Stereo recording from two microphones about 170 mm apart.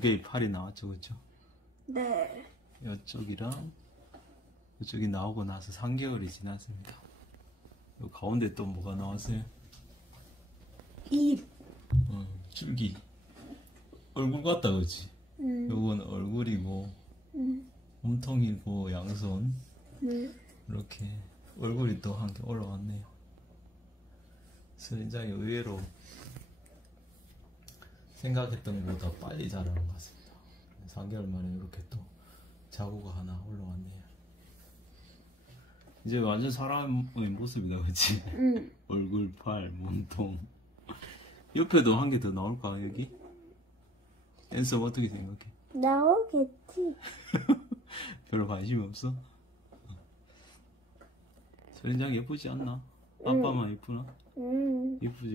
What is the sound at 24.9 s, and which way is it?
Speech, 20° left (ahead or behind).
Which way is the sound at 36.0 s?
25° left (ahead or behind).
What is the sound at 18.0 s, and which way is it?
Speech, 25° left (ahead or behind).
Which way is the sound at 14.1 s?
30° left (ahead or behind).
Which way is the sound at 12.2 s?
30° left (ahead or behind).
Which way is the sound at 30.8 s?
25° left (ahead or behind).